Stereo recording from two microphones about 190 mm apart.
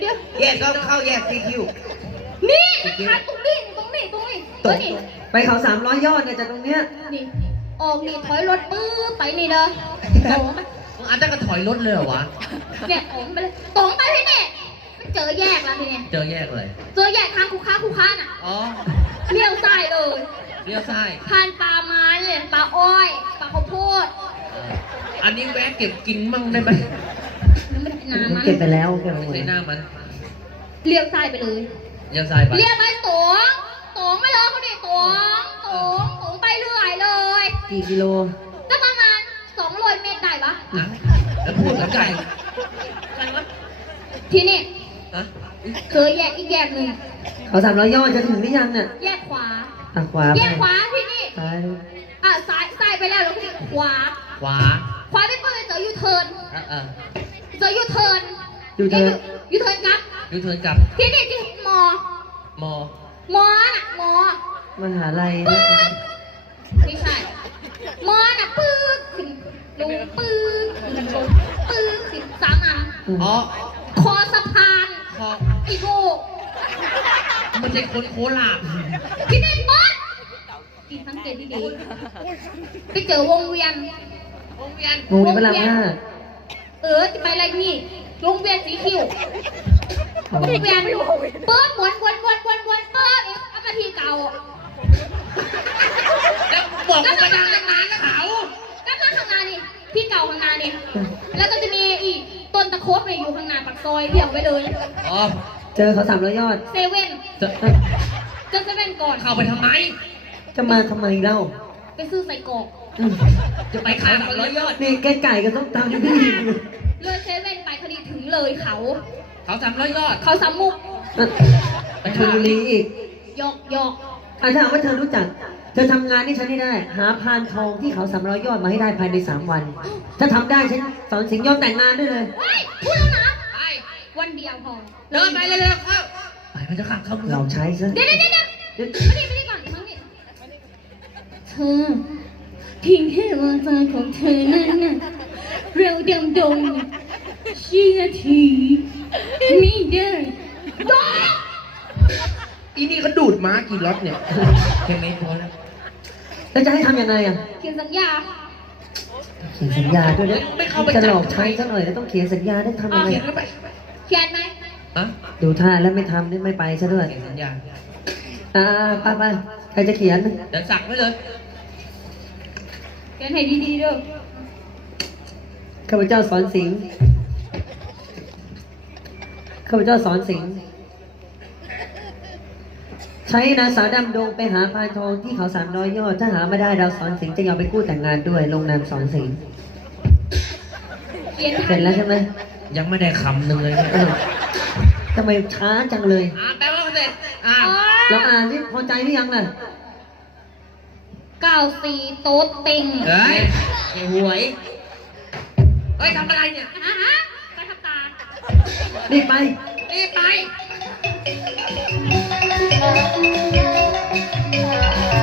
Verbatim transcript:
เดี๋ยวแยกเขาเข้าแยกซีคิวนี่นะคะตรงนี้ตรงนี้ตรงนี้ตรงนี้ไปเขาสามร้อยยอดเนี่ยจากตรงเนี้ยนี่ออกนี่ถอยรถปื้อไปนี่เด้อตรงอาจจะก็ถอยรถเลยเหรอวะเนี่ยตรงไปเลยตรงไปที่นี่เจอแยกแล้วทีนี้เจอแยกเลยเจอแยกทางคูค้าคูค้าน่ะอ๋อเลี้ยวซ้ายเลยเลี้ยวซ้ายผ่านป่าไม้เลยป่าอ้อยป่าข้าวโพดอันนี้แวะเก็บกินมั่งได้ไหมน้ำมันเก็บไปแล้วเก็บไปใช้หน้ามันเลี้ยวซ้ายไปเลยเลี้ยวซ้ายไปเลี้ยวไปตรงตรงไม่เลยเขาดิตรงตรงตรงไปเรื่อยเลยกี่กิโลก็ประมาณสองร้อยเมตรได้ปะนะแล้วพูดแล้วไก่ที่นี่เคยแยกอีกแยกหนึ่งเขาสามร้อยยอดจะถึงหรือยังเนี่ยแยกขวาอ่ะขวาแยกขวาที่นี่ซ้ายอ่ะซ้ายซ้ายไปแล้วแล้วที่ขวาขวาขวาไปเปิดเจอยูเทิร์นเจอยูเทิร์นยูเทิร์นยูเทิร์นกลับยูเทิร์นกลับที่นี่ที่มอมอมอน่ะมอมหาลัยไม่ใช่มอน่ะปื้ดขึ้นลงปื้ดขึ้นลงปื้ดสิบสามอันอ๋อคอสะพานไอ้โง่มันเป็นคนโคราชที่นี่บอสกินสังเกตดีๆไปเจอวงเวียนวงเวียนวงเวียนพลังห้าเออจะไปอะไรนี่วงเวียนสีคิ้ววงเวียนเปิดวนวนวนวนวนเปิดอัปทีเก่าแล้วบอกว่าไปทางนั้นเขาก็มาข้างหน้านี่ที่เก่าข้างหน้านี่แล้วก็จะมีอีกต้นตะโคบเนี่ยอยู่ข้างหน้าปากซอยเดี่ยวไปเลยอ๋อเจอเขาสามร้อยยอดเซเว่นเจอเจอเซเว่นก่อนเข้าไปทำไมจะมาทำไมเล่าไปซื้อใส่กรอกจะไปข้ามสามร้อยยอดนี่แกไก่ก็ต้องตามที่เลยเซเว่นไปคดีถึงเลยเขาเขาสามร้อยยอดเขาสามมุกไปชลบุรีอีกยอกยอกถ้าถามว่าเธอรู้จักเธอทำงานที่ฉันให้ได้หาพานทองที่เขาสามร้อยยอดมาให้ได้ภายในสามวันถ้าทำได้ฉันสอนสิงห์ยอมแต่งงานด้วยเลยพูดแล้วนะไปวันเดียวพอเดินไปเร็วๆเข้าไปมันจะขับเข้าเมืองเราใช้ซะเดี๋ยวเดี๋ยวเดี๋ยวไม่ได้ไม่ได้ก่อนมั้งนี่เธอทิ้งให้วาจาของเธอนั่นน่ะเร็วดำดงชี้นาทีไม่ได้ดอกอีนี่ก็ดูดม้ากี่รถเนี่ยแค่ไม่พอแล้วแล้วจะให้ทำยังไงอ่ะเขียนสัญญาเขียนสัญญาด้วยนะจะหลอกใช้ซะหน่อยแล้วต้องเขียนสัญญาได้ทำยังไงเขียนไหมอ่ะดูท่าแล้วไม่ทำนี่ไม่ไปซะด้วยเขียนสัญญาอ่าไปไปใครจะเขียนเดี๋ยวสักไว้เลยเขียนให้ดีๆด้วยข้าพเจ้าสอนสิงห์ข้าพเจ้าสอนสิงห์ใช้นางสาวดำดงไปหาพานทองที่เขาสามร้อยยอดถ้าหาไม่ได้เราสอนสิงห์จะยอมไปกู้แต่งงานด้วยลงนามสอนสิงห์เสร็จแล้วใช่ไหมยังไม่ได้คำหนึ่งเลยทำไมช้าจังเลยอ่าแปลว่าเสร็จอ่าเราอ่านนี่พอใจหรือยังล่ะเก้าสี่โต๊ดเต็งเฮ้ยไอ้หวยเฮ้ยทำอะไรเนี่ยฮะฮะไปทำตารีบไปรีบไป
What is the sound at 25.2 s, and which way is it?
A woman's voice, 55° right (ahead or behind).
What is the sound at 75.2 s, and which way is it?
Speech, 55° right (ahead or behind).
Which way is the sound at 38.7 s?
55° right (ahead or behind).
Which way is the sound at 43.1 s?
50° right (ahead or behind).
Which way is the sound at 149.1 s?
35° left (ahead or behind).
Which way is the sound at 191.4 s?
55° right (ahead or behind).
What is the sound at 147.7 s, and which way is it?
Speech, 50° right (ahead or behind).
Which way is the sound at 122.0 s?
55° right (ahead or behind).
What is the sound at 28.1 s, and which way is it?
A woman's voice, 55° right (ahead or behind).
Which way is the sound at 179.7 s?
55° right (ahead or behind).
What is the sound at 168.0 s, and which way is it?
A woman's voice, 55° right (ahead or behind).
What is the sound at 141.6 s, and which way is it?
A woman's voice, 55° right (ahead or behind).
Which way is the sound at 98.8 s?
50° right (ahead or behind).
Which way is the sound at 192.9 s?
55° right (ahead or behind).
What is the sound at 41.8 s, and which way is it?
A woman's voice, 55° right (ahead or behind).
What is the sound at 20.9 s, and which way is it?
A woman's voice, 55° right (ahead or behind).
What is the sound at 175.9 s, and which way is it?
A woman's voice, 55° right (ahead or behind).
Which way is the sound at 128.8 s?
55° right (ahead or behind).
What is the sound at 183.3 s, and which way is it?
A woman's voice, 55° right (ahead or behind).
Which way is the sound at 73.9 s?
55° right (ahead or behind).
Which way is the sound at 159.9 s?
55° right (ahead or behind).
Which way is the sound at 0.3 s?
60° right (ahead or behind).